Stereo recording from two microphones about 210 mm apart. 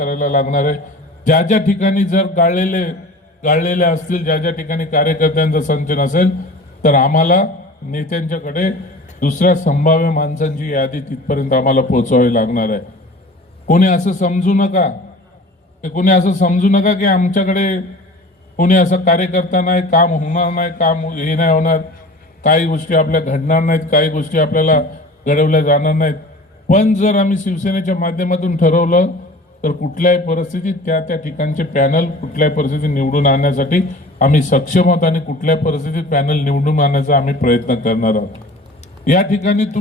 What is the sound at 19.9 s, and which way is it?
Speech, 40° left (ahead or behind).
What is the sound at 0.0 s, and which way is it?
A man's voice, 40° left (ahead or behind).